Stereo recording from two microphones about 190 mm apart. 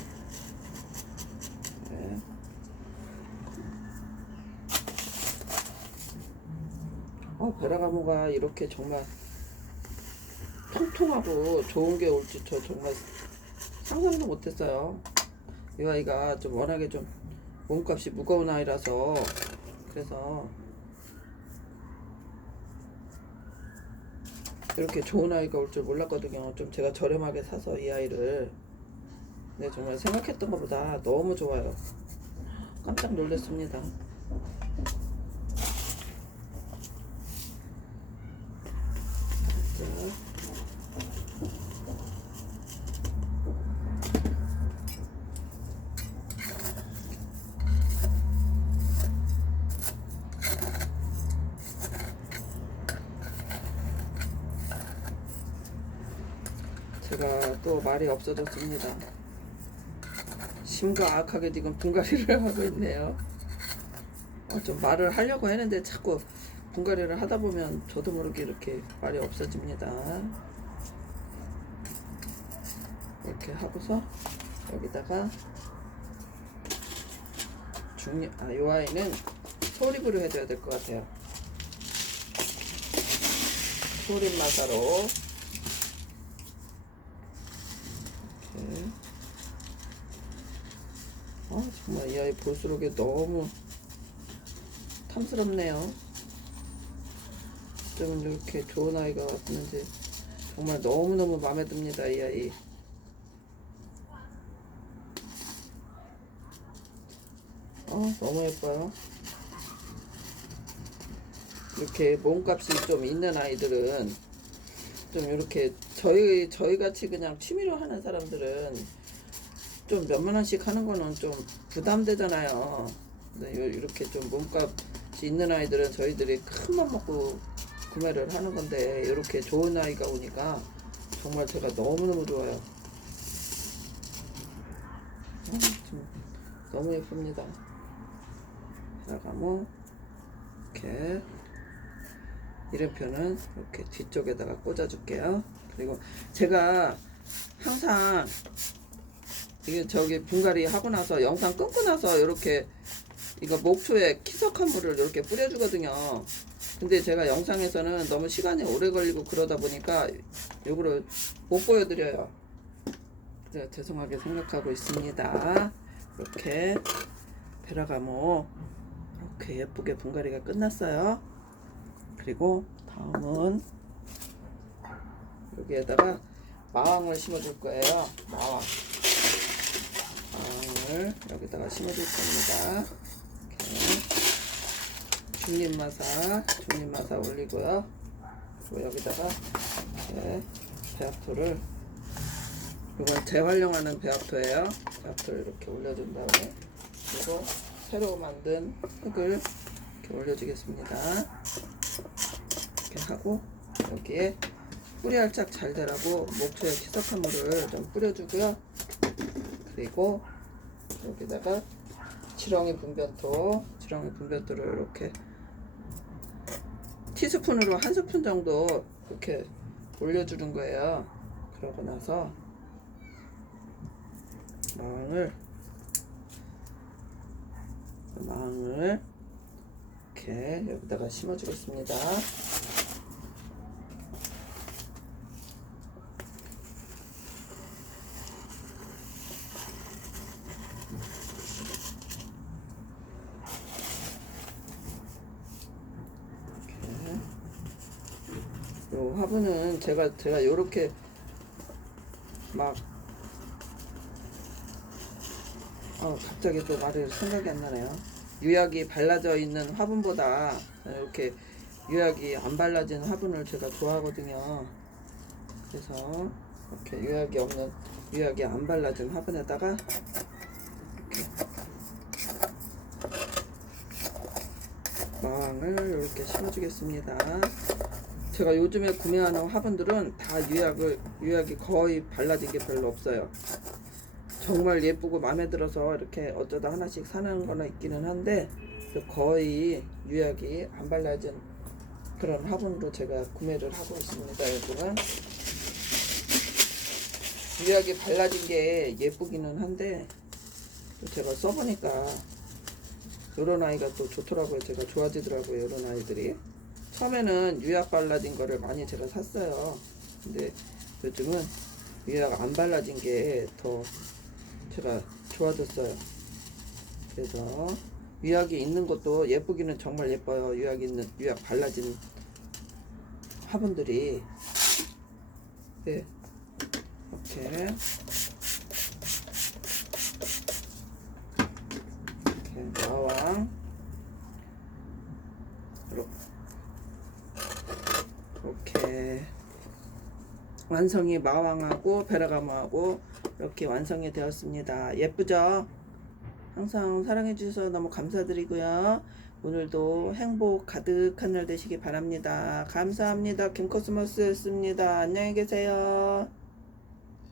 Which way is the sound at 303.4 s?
50° right (ahead or behind).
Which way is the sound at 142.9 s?
55° right (ahead or behind).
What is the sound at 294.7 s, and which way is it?
Speech, 35° right (ahead or behind).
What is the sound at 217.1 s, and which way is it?
Speech, 55° right (ahead or behind).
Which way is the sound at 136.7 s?
55° right (ahead or behind).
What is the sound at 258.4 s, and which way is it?
Speech, 50° right (ahead or behind).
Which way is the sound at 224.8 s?
55° right (ahead or behind).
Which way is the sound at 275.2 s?
55° right (ahead or behind).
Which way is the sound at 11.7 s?
50° right (ahead or behind).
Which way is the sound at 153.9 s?
55° right (ahead or behind).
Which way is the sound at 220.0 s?
50° right (ahead or behind).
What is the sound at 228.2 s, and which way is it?
Speech, 50° right (ahead or behind).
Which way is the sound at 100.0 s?
25° right (ahead or behind).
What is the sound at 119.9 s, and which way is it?
Speech, 50° right (ahead or behind).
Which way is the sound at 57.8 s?
50° right (ahead or behind).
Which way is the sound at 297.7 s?
45° right (ahead or behind).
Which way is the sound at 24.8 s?
50° right (ahead or behind).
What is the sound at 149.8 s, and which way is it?
Speech, 55° right (ahead or behind).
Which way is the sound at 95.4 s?
50° right (ahead or behind).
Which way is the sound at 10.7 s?
50° right (ahead or behind).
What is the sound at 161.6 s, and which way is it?
Speech, 50° right (ahead or behind).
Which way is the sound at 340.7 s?
50° right (ahead or behind).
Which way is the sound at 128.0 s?
45° right (ahead or behind).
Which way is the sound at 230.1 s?
50° right (ahead or behind).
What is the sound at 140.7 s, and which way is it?
Speech, 55° right (ahead or behind).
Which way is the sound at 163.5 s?
45° right (ahead or behind).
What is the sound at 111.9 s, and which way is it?
Speech, 50° right (ahead or behind).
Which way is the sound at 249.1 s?
50° right (ahead or behind).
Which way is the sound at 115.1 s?
50° right (ahead or behind).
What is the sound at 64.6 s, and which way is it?
Speech, 50° right (ahead or behind).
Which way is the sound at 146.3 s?
55° right (ahead or behind).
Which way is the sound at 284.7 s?
55° right (ahead or behind).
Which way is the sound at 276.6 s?
55° right (ahead or behind).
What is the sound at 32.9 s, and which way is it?
Speech, 50° right (ahead or behind).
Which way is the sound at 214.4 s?
55° right (ahead or behind).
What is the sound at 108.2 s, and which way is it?
Speech, 45° right (ahead or behind).